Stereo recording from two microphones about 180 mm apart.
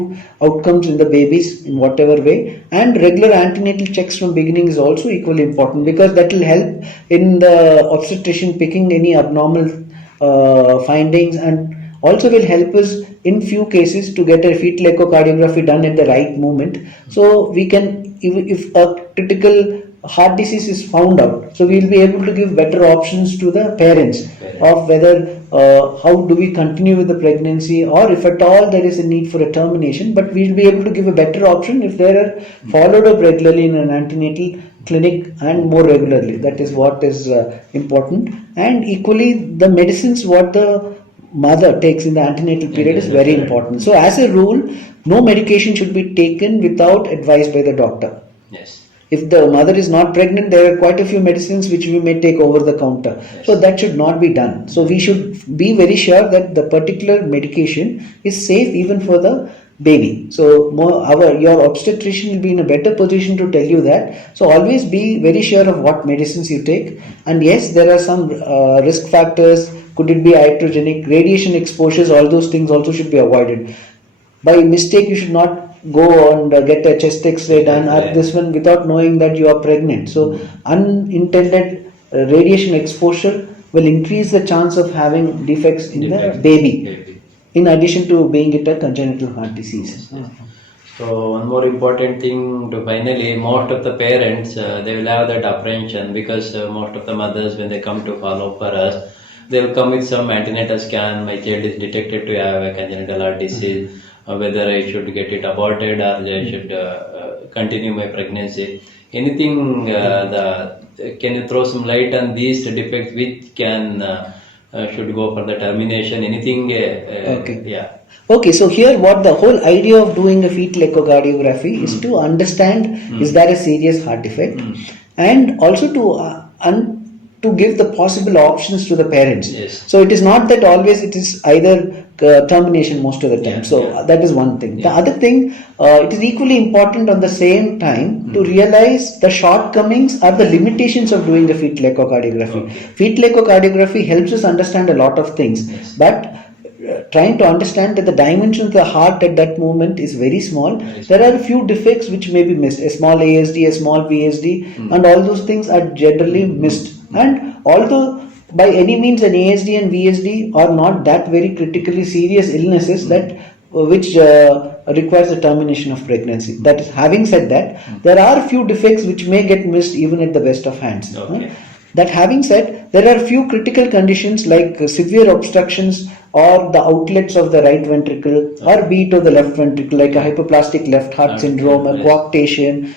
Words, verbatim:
outcomes in the babies in whatever way, and regular antenatal checks from beginning is also equally important, because that will help in the obstetrician picking any abnormal uh, findings, and also will help us in few cases to get a fetal echocardiography done at the right moment. So we can, if, if a critical heart disease is found out, so we will be able to give better options to the parents of whether uh, how do we continue with the pregnancy, or if at all there is a need for a termination, but we will be able to give a better option if they are followed up regularly in an antenatal clinic and more regularly. That is what is uh, important. And equally, the medicines what the mother takes in the antenatal period is very important. So as a rule, no medication should be taken without advice by the doctor. Yes. If the mother is not pregnant, there are quite a few medicines which we may take over the counter. Yes. So that should not be done. So we should be very sure that the particular medication is safe even for the baby. So more our your obstetrician will be in a better position to tell you that. So always be very sure of what medicines you take. And yes, there are some uh, risk factors. Could it be iatrogenic, radiation exposures? All those things also should be avoided. By mistake, you should not go and uh, get a chest X-ray done at this one without knowing that you are pregnant. So unintended uh, radiation exposure will increase the chance of having defects in defects. the baby, baby, in addition to being it a congenital heart disease. Yes, yes. So one more important thing to finally, most of the parents, uh, they will have that apprehension, because uh, most of the mothers, when they come to follow up for us, they will come with some antenatal scan. My child is detected to have a congenital heart disease. Mm-hmm. Uh, whether I should get it aborted or I should uh, uh, continue my pregnancy. Anything, uh, the, can you throw some light on these defects which can, uh, uh, should go for the termination? Anything? Uh, okay. Yeah. Okay, so here what the whole idea of doing a fetal echocardiography mm. is to understand mm. is there a serious heart defect, mm. and also to uh, un to give the possible options to the parents. Yes. So it is not that always it is either uh, termination most of the time. Yeah, so yeah. that is one thing. Yeah. The other thing, uh, it is equally important on the same time mm. to realize the shortcomings or the limitations of doing the fetal echocardiography. Okay. Fetal echocardiography helps us understand a lot of things, yes. but uh, trying to understand that the dimension of the heart at that moment is very small. Very there small. are a few defects which may be missed, a small A S D, a small V S D, mm. and all those things are generally mm. missed. And although by any means an A S D and V S D are not that very critically serious illnesses that uh, which uh, requires a termination of pregnancy. That is, having said that, mm. there are few defects which may get missed even at the best of hands. Okay. Huh? That having said, there are few critical conditions like uh, severe obstructions or the outlets of the right ventricle, okay. or be it of the left ventricle, like a hypoplastic left heart okay. syndrome, a coarctation,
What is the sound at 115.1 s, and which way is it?
A man's voice, 30° left (ahead or behind).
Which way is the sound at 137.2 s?
50° left (ahead or behind).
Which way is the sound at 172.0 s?
50° left (ahead or behind).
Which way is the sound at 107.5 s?
30° left (ahead or behind).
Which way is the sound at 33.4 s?
45° left (ahead or behind).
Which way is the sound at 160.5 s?
45° left (ahead or behind).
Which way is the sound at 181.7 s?
35° left (ahead or behind).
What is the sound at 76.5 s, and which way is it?
A man's voice, 45° left (ahead or behind).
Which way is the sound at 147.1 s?
50° left (ahead or behind).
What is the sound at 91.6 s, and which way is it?
Speech, 25° left (ahead or behind).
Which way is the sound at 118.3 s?
45° left (ahead or behind).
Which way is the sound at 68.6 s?
50° left (ahead or behind).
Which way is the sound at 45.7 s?
45° left (ahead or behind).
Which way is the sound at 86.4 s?
50° left (ahead or behind).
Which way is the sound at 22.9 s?
50° left (ahead or behind).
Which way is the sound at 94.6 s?
25° left (ahead or behind).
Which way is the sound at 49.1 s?
50° left (ahead or behind).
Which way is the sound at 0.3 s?
50° left (ahead or behind).